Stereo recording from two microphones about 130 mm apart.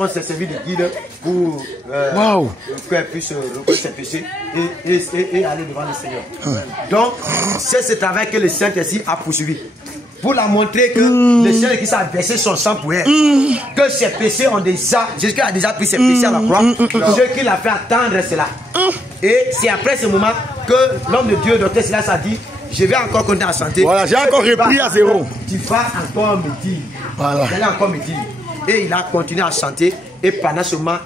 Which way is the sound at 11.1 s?
10° left (ahead or behind).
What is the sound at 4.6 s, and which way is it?
Speech, 20° left (ahead or behind).